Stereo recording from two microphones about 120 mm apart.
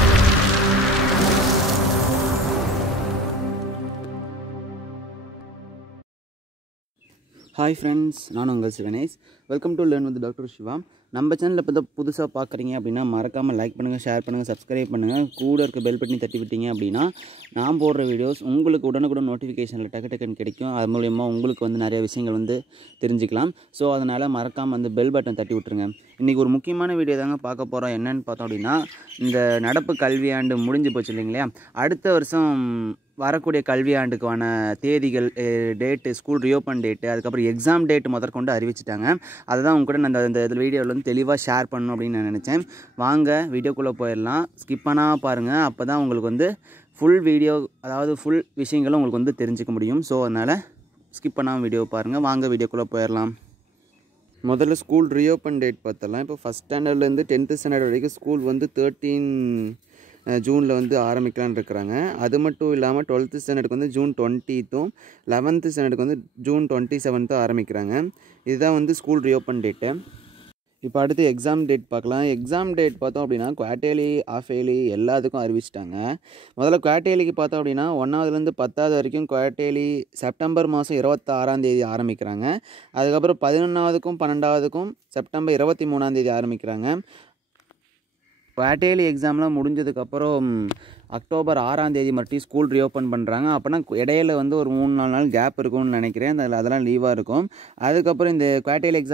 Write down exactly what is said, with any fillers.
Hi friends, நான் உங்கள் Sivanesh. Welcome to learn with doctor Siva. நம்ம சேனலில் இப்போ புதுசாக பார்க்குறீங்க அப்படின்னா மறக்காமல் லைக் பண்ணுங்கள், ஷேர் பண்ணுங்கள், சப்ஸ்கிரைப் பண்ணுங்கள். கூட இருக்க பெல் பட்டனை தட்டி விட்டீங்க அப்படின்னா நான் போடுற வீடியோஸ் உங்களுக்கு உடனுக்குடன் நோட்டிஃபிகேஷனில் டக்கு டக்குன்னு கிடைக்கும். அது மூலயமா உங்களுக்கு வந்து நிறைய விஷயங்கள் வந்து தெரிஞ்சுக்கலாம். ஸோ அதனால் மறக்காமல் அந்த பெல் பட்டன் தட்டி விட்டுருங்க. இன்றைக்கி ஒரு முக்கியமான வீடியோ தாங்க பார்க்க போகிறோம். என்னென்னு பார்த்தோம் அப்படின்னா, இந்த நடப்பு கல்வியாண்டு முடிஞ்சு போச்சு இல்லைங்களா? அடுத்த வருஷம் வரக்கூடிய கல்வியாண்டுக்கான தேதிகள், டேட்டு, ஸ்கூல் ரியோப்பன் டேட்டு, அதுக்கப்புறம் எக்ஸாம் டேட்டு முதற்கொண்டு அறிவிச்சிட்டாங்க. அதை தான் உங்க கூட நான் அந்த இந்த வீடியோவில் வந்து தெளிவாக ஷேர் பண்ணணும் அப்படின்னு நான் நினச்சேன். வாங்க வீடியோக்குள்ளே போயிடலாம். ஸ்கிப் பண்ணால் பாருங்கள். அப்போ தான் உங்களுக்கு வந்து ஃபுல் வீடியோ, அதாவது ஃபுல் விஷயங்களும் உங்களுக்கு வந்து தெரிஞ்சுக்க முடியும். ஸோ அதனால் ஸ்கிப் பண்ணாமல் வீடியோ பாருங்கள். வாங்க வீடியோக்குள்ளே போயிடலாம். முதல்ல ஸ்கூல் ரியோப்பன் டேட் பார்த்தலாம். இப்போ ஃபஸ்ட் ஸ்டாண்டர்ட்லேருந்து டென்த்து ஸ்டாண்டர்ட் வரைக்கும் ஸ்கூல் வந்து தேர்ட்டீன் ஜூனில் வந்து ஆரம்பிக்கலான்னு இருக்கிறாங்க. அது மட்டும் இல்லாமல் டுவெல்த்து ஸ்டாண்டர்டுக்கு வந்து ஜூன் டுவெண்ட்டித்தும் லெவன்த்து ஸ்டாண்டர்டுக்கு வந்து ஜூன் டுவெண்ட்டி செவன்த்தும் ஆரம்பிக்கிறாங்க. இதுதான் வந்து ஸ்கூல் ரியோப்பன் டேட்டு. இப்போ அடுத்து எக்ஸாம் டேட் பார்க்கலாம். எக்ஸாம் டேட் பார்த்தோம் அப்படின்னா குவார்ட்டர்லி, ஆஃப் இயர்லி எல்லாத்துக்கும் அறிவிச்சிட்டாங்க. முதல்ல குவார்ட்டர்லிக்கு பார்த்தோம் அப்படின்னா ஒன்றாவதுலேருந்து பத்தாவது வரைக்கும் குவார்ட்டர்லி செப்டம்பர் மாதம் இருபத்தாறாம் தேதி ஆரம்பிக்கிறாங்க. அதுக்கப்புறம் பதினொன்றாவதுக்கும் பன்னெண்டாவதுக்கும் செப்டம்பர் இருபத்தி மூணாம் தேதி ஆரம்பிக்கிறாங்க. குவார்ட்டர்லி எக்ஸாம்லாம் முடிஞ்சதுக்கப்புறம் அக்டோபர் ஆறாம் தேதி மட்டும் ஸ்கூல் ரியோப்பன் பண்ணுறாங்க. அப்போனா இடையில வந்து ஒரு மூணு நாலு நாள் கேப் இருக்கும்னு நினைக்கிறேன். அதில் அதெல்லாம் லீவாக இருக்கும். அதுக்கப்புறம் இந்த குவார்ட்டர்லி எக்ஸாம்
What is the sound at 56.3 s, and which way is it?
Speech, 55° right (ahead or behind).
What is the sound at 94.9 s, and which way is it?
Speech, 70° right (ahead or behind).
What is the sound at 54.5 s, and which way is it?
Speech, 80° right.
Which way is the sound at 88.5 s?
40° right (ahead or behind).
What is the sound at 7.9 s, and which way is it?
Speech, 40° right (ahead or behind).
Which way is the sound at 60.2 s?
90° right.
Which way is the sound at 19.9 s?
70° right (ahead or behind).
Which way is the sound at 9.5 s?
35° right (ahead or behind).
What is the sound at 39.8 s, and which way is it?
A man's voice, 15° right (ahead or behind).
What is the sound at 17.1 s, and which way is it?
Speech, 55° right (ahead or behind).